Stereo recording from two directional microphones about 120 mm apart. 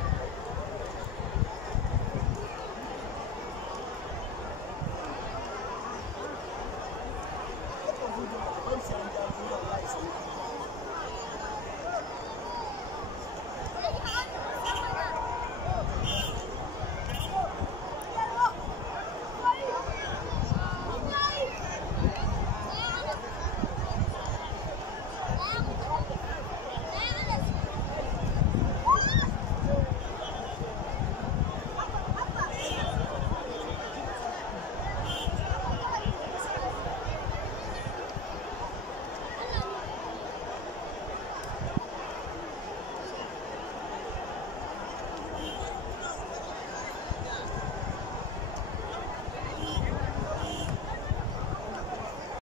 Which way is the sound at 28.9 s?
45° right (ahead or behind).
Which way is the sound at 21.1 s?
20° right (ahead or behind).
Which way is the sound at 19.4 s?
5° right (ahead or behind).